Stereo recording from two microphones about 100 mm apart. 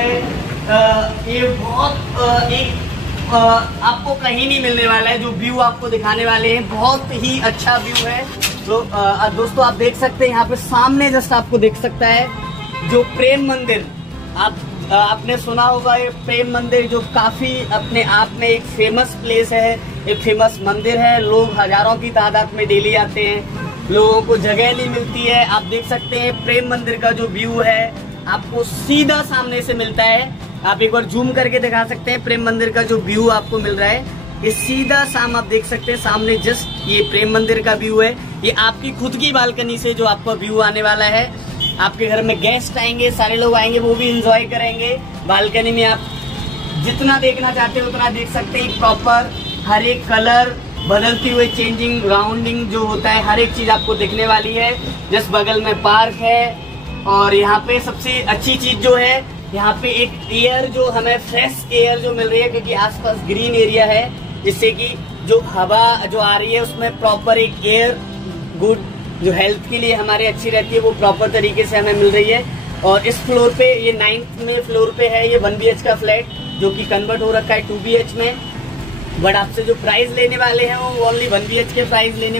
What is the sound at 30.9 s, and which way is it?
A man's voice, 55° left (ahead or behind).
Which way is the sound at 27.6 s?
15° left (ahead or behind).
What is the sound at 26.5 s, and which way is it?
A woman's voice, 35° left (ahead or behind).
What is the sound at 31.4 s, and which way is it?
A woman's voice, 30° left (ahead or behind).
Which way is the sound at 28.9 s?
85° left.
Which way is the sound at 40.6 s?
50° left (ahead or behind).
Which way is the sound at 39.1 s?
90° left.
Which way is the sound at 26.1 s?
45° left (ahead or behind).